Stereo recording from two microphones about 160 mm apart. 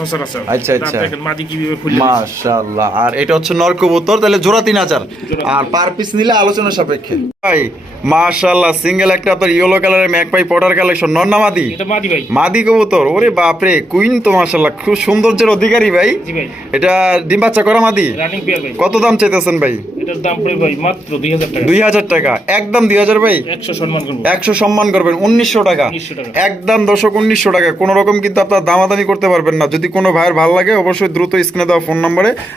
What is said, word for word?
আচ্ছা আচ্ছা, মাশাআল্লাহ। আর এটা হচ্ছে নর কবুতর, তাহলে জোড়া তিন হাজার আর পার পিস নিলে আলোচনা সাপেক্ষে। ভাই মাশাআল্লাহ, সিঙ্গেল একটা আপনার ইয়েলো কালারের ম্যাকপাই পটার কালেকশন, নর না মাদি? এটা মাদি ভাই, মাদি কবুতর। ওরে বাপ রে, কুইন তো মাশাআল্লাহ, খুব সৌন্দর্যের অধিকারী ভাই। জি ভাই, এটা ডিম বাচ্চা করা মাদি, রানিং পেয়ার ভাই। কত দাম চাইতেছেন ভাই? এটার দাম পড়ে ভাই মাত্র দুই হাজার টাকা। দুই হাজার টাকা একদম দুই হাজার ভাই, একশো সম্মান করব, একশো সম্মান করবেন। উনিশশো টাকা একদম দর্শক, উনিশশো টাকা। কোনো রকম কিন্তু আপনার দামাদামি করতে পারবেন না। যদি কোনো ভাইয়ের ভালো লাগে অবশ্যই দ্রুত স্ক্রিনে দেওয়া ফোন নম্বরে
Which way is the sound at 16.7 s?
5° right (ahead or behind).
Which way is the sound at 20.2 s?
45° left (ahead or behind).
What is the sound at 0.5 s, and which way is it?
A man's voice, 15° right (ahead or behind).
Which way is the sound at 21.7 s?
5° right (ahead or behind).